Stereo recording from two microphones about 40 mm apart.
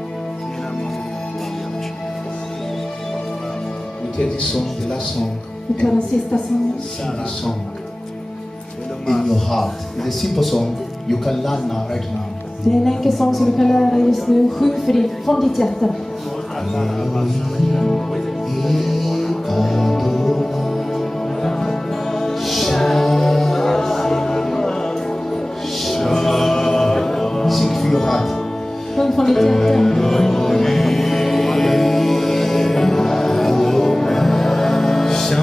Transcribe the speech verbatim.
The song, the last song, the sista song, sing the song in your heart. It's a simple song you can learn now, right now. Det är en enkel sång som du kan lära just nu. Sjung för ditt, från ditt hjärta. Sing för your heart. Sjung från ditt hjärta.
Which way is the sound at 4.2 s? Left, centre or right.
Centre.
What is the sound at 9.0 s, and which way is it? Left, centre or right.
A woman's voice, centre.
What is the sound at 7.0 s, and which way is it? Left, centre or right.
Speech, centre.